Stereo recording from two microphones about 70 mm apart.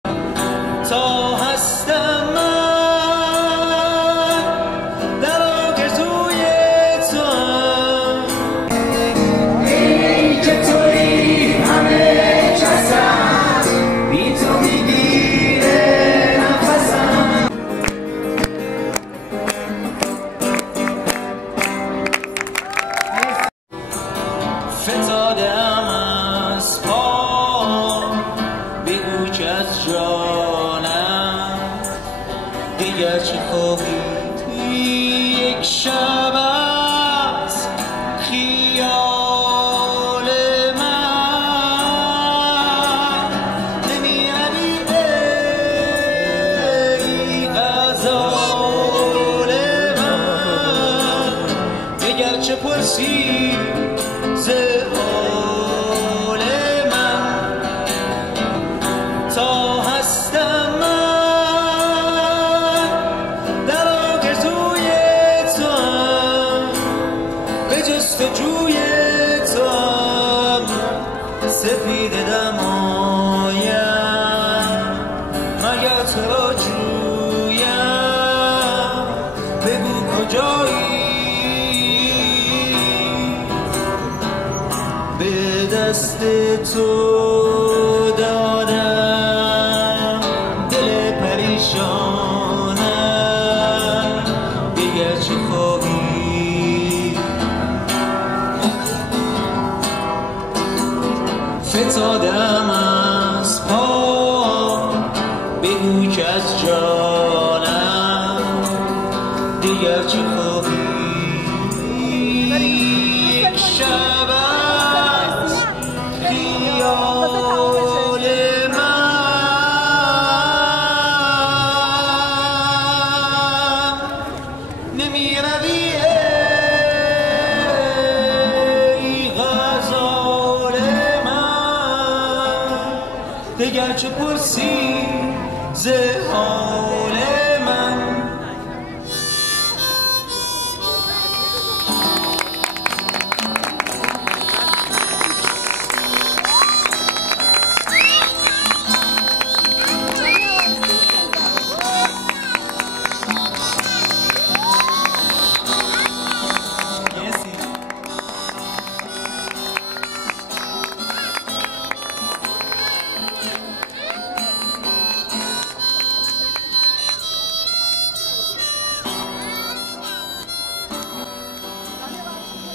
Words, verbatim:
تا هستم من در آرزوی تو هم ای که تویی همه کسم بی تو میگیره نفسم. فتادم از پا بگو که از جانم دیگر چه خواهید یک شب از خیال من نمیاری ای غزال من دیگر چه پرسی ز حال من تا هستم من در آرزوی تو هم به جستجوی تو هم سپید دمایم مگر تو را جویم بگو کجایی به دست تو دادم دل پریشانم دیگر چه خواهی فتادم از پا بگو که از جانم دیگر چه خواهی یک شب از خیال من نمی روی ای غزال من دیگر چه پرسی ز حال من.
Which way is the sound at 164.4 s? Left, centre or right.
Right.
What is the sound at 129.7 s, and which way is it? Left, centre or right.
Music, right.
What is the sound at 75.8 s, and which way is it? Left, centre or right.
Music, right.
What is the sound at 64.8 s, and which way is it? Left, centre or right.
Music, centre.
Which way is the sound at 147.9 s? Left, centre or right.
Right.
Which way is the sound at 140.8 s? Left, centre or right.
Right.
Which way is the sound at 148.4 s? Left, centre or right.
Right.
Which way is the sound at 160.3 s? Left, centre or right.
Right.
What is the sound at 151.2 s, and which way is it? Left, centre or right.
Music, right.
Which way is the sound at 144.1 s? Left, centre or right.
Right.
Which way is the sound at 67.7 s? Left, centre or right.
Centre.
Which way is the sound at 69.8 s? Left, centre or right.
Left.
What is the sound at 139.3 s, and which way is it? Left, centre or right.
Harmonica, right.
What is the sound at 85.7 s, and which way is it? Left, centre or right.
Music, right.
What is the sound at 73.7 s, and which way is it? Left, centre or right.
Music, right.